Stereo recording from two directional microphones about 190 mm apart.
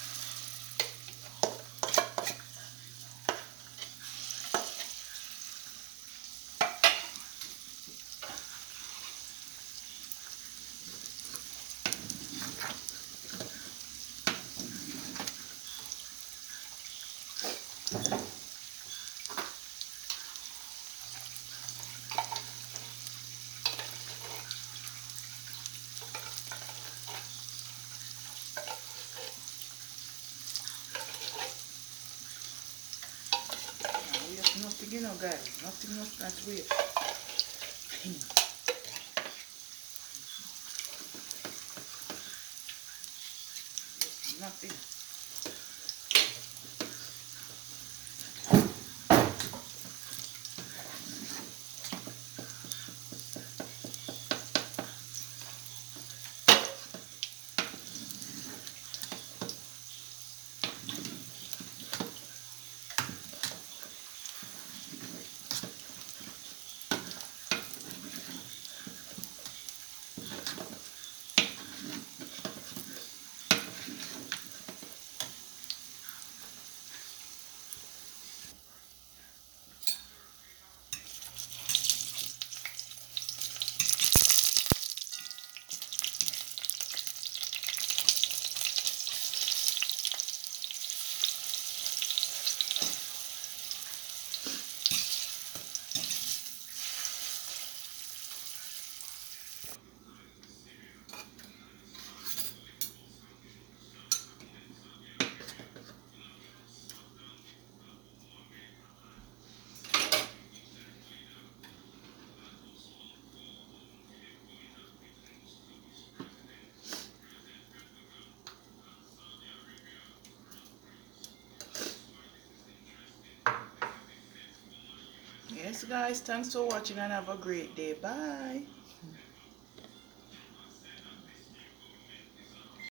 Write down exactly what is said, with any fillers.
You know, guys, nothing else not weird. Nothing. Yes, guys, thanks for watching and have a great day. Bye.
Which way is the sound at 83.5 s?
30° right (ahead or behind).